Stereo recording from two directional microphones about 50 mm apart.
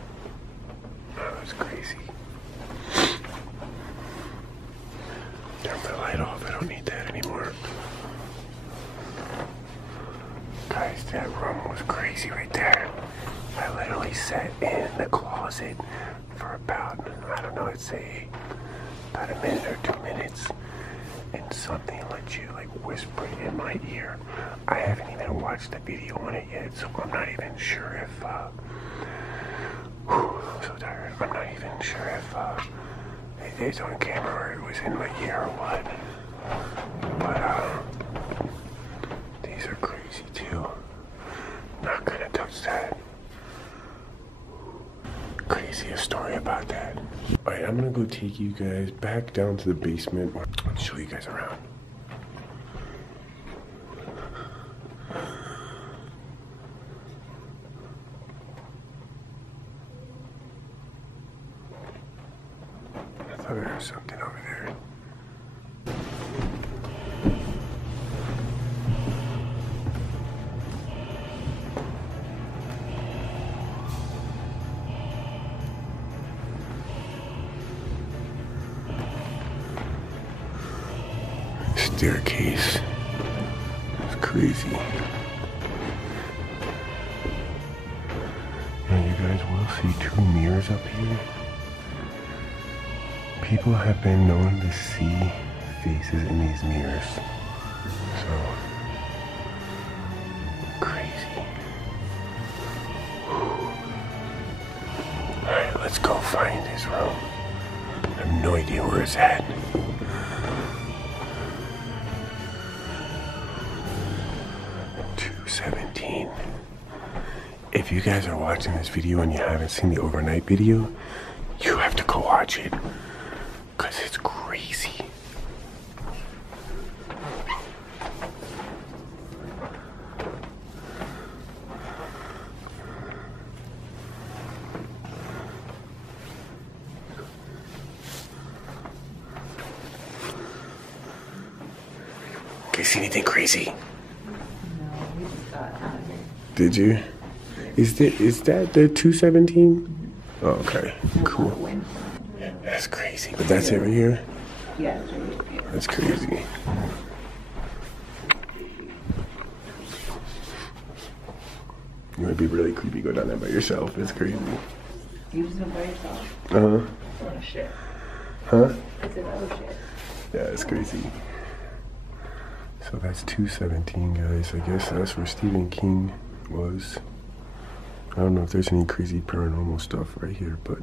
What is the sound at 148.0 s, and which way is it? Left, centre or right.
Speech, centre.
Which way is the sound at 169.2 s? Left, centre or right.
Centre.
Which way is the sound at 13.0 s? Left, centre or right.
Centre.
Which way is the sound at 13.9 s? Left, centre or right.
Centre.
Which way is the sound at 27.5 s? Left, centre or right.
Centre.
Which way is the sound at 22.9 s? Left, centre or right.
Centre.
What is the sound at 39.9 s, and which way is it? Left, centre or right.
Whispering, centre.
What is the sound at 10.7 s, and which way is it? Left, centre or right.
Whispering, centre.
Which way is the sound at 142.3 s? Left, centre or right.
Centre.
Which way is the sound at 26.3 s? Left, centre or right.
Right.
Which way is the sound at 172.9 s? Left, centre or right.
Centre.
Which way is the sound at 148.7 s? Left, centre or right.
Centre.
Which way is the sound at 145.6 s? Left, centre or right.
Centre.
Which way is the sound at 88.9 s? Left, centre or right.
Centre.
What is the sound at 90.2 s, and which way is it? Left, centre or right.
Speech, centre.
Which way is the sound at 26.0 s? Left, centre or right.
Centre.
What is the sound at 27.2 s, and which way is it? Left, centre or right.
Speech, right.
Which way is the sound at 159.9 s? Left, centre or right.
Centre.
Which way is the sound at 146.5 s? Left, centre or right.
Centre.